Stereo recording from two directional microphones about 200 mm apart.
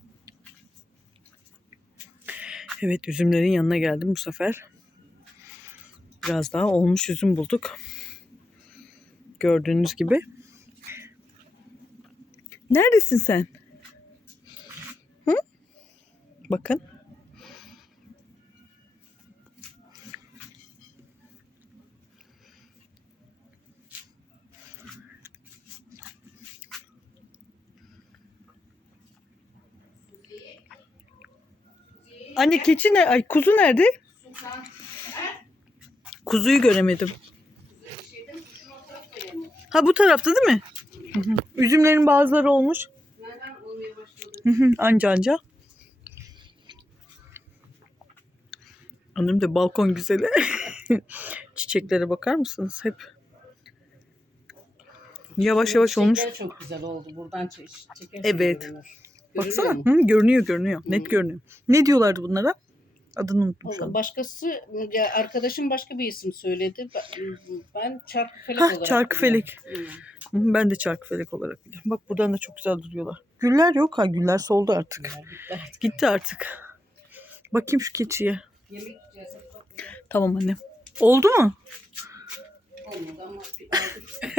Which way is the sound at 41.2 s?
15° right (ahead or behind).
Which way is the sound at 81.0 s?
10° right (ahead or behind).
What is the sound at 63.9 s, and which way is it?
Speech, 40° left (ahead or behind).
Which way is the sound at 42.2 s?
10° right (ahead or behind).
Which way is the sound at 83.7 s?
20° right (ahead or behind).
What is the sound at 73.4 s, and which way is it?
Speech, 20° right (ahead or behind).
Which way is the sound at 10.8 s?
15° right (ahead or behind).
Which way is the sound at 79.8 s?
5° left (ahead or behind).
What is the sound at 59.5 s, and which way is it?
Speech, 10° right (ahead or behind).